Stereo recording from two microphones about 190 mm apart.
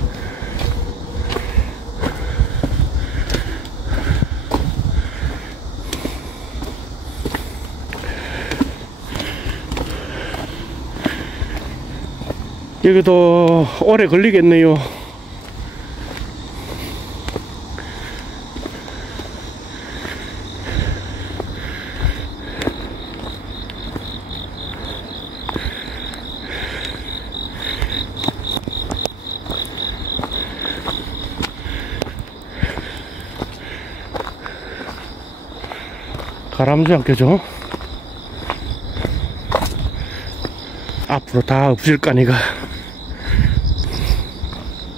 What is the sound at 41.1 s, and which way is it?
Speech, centre (ahead or behind).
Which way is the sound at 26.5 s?
Centre (ahead or behind).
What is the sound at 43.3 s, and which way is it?
Cricket, centre (ahead or behind).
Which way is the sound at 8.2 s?
Centre (ahead or behind).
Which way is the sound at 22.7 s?
20° left (ahead or behind).